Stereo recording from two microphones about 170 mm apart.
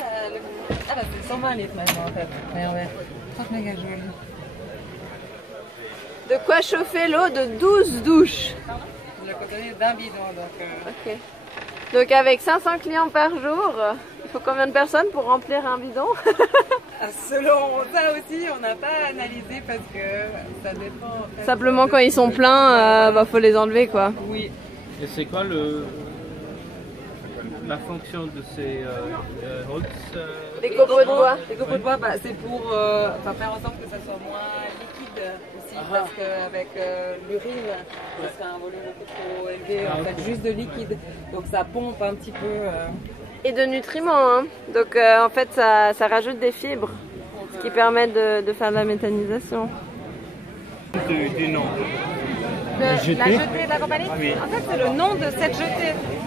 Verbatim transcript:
Ara c'est sûrement maintenant en fait. Mais ouais, trente mégajoules. De quoi chauffer l'eau de douze douches. Le contenu d'un bidon donc. Euh... Ok. Donc avec cinq cents clients par jour, il faut combien de personnes pour remplir un bidon? Selon ça aussi, on n'a pas analysé parce que ça dépend. En fait, simplement quand ils sont pleins, euh, bah faut les enlever quoi. Oui. Et c'est quoi le la fonction de ces euh, hoods euh... Les copeaux de bois. Les copeaux de bois, bah, c'est pour euh, enfin, faire en sorte que ça soit moins liquide aussi, ah. parce qu'avec euh, l'urine, ouais. ça serait un volume beaucoup trop élevé, ah, en fait, okay. juste de liquide. Donc ça pompe un petit peu. Euh... Et de nutriments, hein. Donc euh, en fait ça, ça rajoute des fibres, ce qui permet de, de faire de la méthanisation. Du, du nom. De, la jetée de la compagnie? Oui. En fait c'est le nom de cette jetée.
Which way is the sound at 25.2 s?
25° left (ahead or behind).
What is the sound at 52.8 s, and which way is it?
A woman's voice, 20° left (ahead or behind).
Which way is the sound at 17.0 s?
55° left (ahead or behind).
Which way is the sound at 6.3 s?
Centre (ahead or behind).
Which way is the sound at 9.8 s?
55° left (ahead or behind).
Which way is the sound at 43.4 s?
5° right (ahead or behind).